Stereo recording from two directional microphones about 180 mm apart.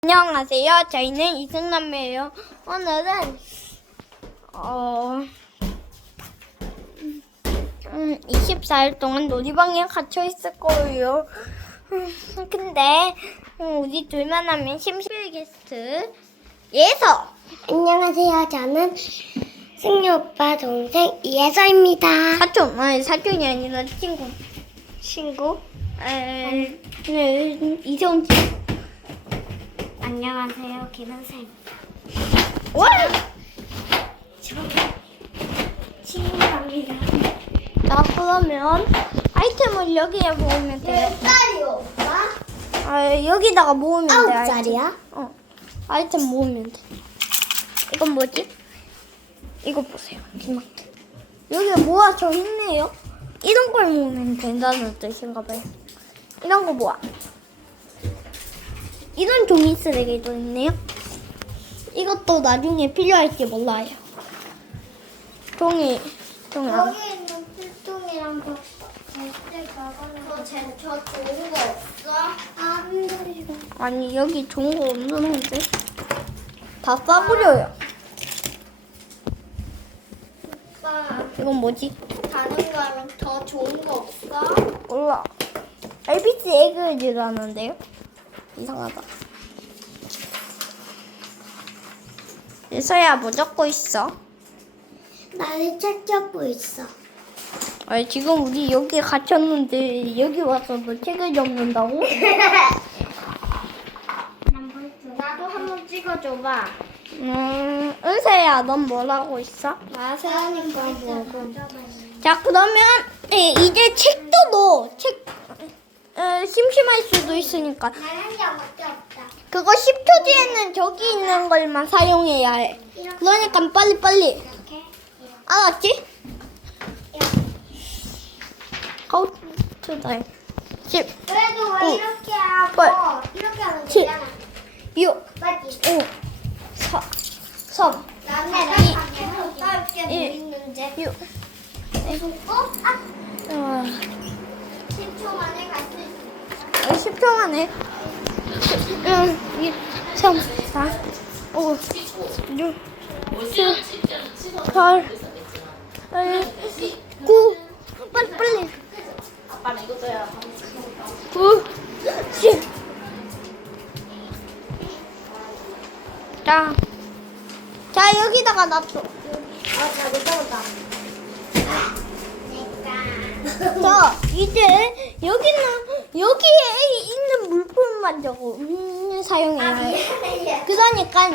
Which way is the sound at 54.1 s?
10° right (ahead or behind).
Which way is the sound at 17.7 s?
20° right (ahead or behind).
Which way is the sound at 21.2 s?
15° right (ahead or behind).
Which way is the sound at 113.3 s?
40° right (ahead or behind).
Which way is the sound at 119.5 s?
15° right (ahead or behind).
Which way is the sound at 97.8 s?
10° right (ahead or behind).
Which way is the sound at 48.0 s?
5° right (ahead or behind).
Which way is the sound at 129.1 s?
20° right (ahead or behind).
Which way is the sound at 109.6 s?
5° right (ahead or behind).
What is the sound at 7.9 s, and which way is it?
A child's voice, 20° right (ahead or behind).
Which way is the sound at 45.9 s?
20° right (ahead or behind).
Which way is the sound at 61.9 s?
30° right (ahead or behind).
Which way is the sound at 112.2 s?
5° right (ahead or behind).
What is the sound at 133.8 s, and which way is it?
A child's voice, 25° right (ahead or behind).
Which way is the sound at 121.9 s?
30° right (ahead or behind).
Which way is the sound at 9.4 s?
20° right (ahead or behind).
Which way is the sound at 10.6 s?
15° right (ahead or behind).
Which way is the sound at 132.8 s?
5° right (ahead or behind).